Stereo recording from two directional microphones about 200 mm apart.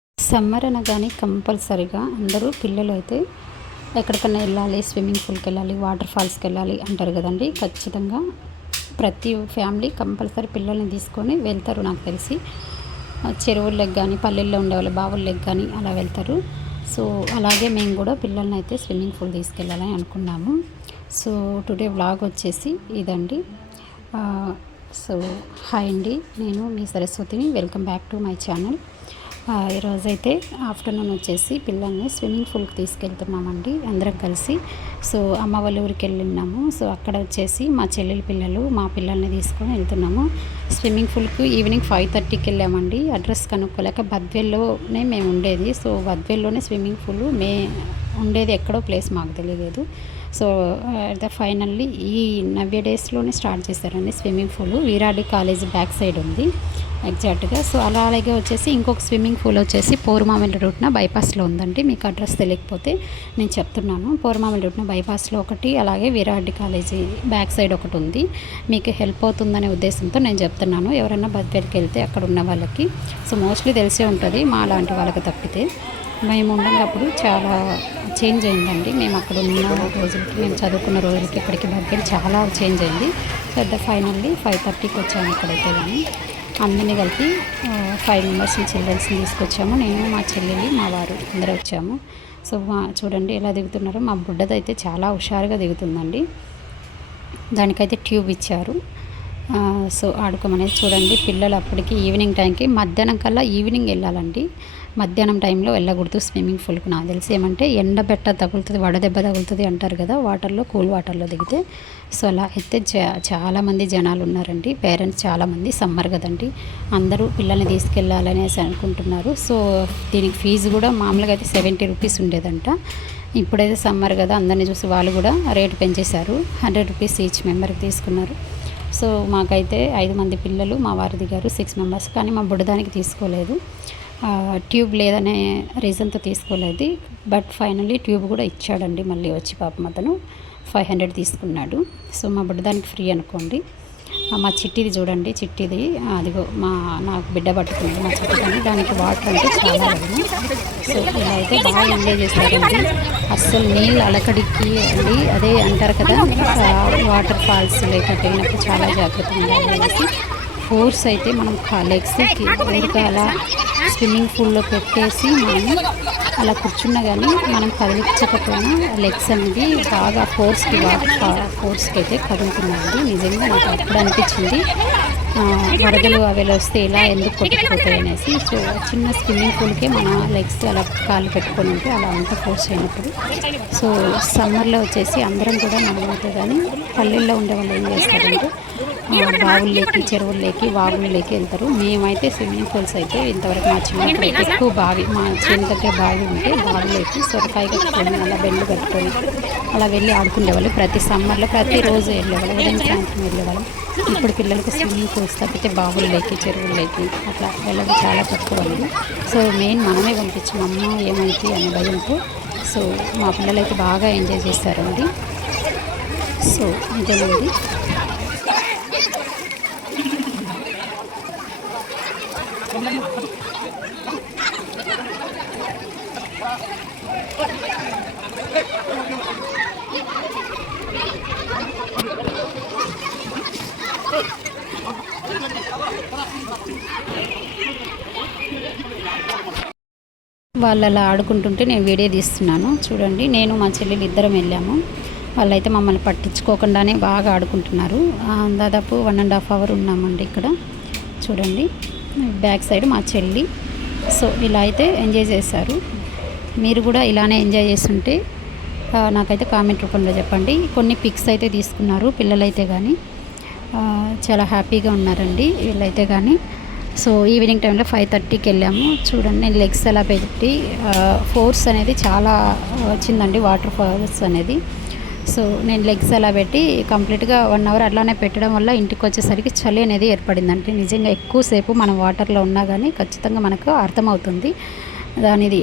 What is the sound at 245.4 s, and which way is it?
Speech, 35° left (ahead or behind).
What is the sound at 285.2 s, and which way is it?
Speech, 35° left (ahead or behind).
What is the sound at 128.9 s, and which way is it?
A woman's voice, 25° left (ahead or behind).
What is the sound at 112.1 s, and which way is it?
Speech, 35° left (ahead or behind).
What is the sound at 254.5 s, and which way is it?
Speech, 35° left (ahead or behind).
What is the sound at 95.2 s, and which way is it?
Speech, 30° left (ahead or behind).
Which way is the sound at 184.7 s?
35° left (ahead or behind).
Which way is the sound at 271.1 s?
35° left (ahead or behind).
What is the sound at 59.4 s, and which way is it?
A woman's voice, 45° left (ahead or behind).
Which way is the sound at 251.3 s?
25° left (ahead or behind).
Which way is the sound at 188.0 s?
15° right (ahead or behind).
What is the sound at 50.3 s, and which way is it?
A woman's voice, 30° left (ahead or behind).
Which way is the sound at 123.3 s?
35° left (ahead or behind).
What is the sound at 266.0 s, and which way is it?
A woman's voice, 45° left (ahead or behind).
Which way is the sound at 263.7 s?
35° left (ahead or behind).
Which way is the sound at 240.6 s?
40° left (ahead or behind).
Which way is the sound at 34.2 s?
40° left (ahead or behind).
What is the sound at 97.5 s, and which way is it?
Speech, 35° left (ahead or behind).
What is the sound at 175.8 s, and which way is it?
Speech, 10° right (ahead or behind).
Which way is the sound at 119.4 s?
30° left (ahead or behind).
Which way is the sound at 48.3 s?
30° left (ahead or behind).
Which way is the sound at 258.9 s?
30° left (ahead or behind).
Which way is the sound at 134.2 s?
30° left (ahead or behind).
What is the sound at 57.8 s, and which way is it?
A woman's voice, 30° left (ahead or behind).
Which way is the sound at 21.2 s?
30° left (ahead or behind).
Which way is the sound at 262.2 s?
45° left (ahead or behind).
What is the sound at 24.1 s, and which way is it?
A woman's voice, 25° left (ahead or behind).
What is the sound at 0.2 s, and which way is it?
A woman's voice, 40° left (ahead or behind).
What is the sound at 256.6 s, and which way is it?
Speech, 35° left (ahead or behind).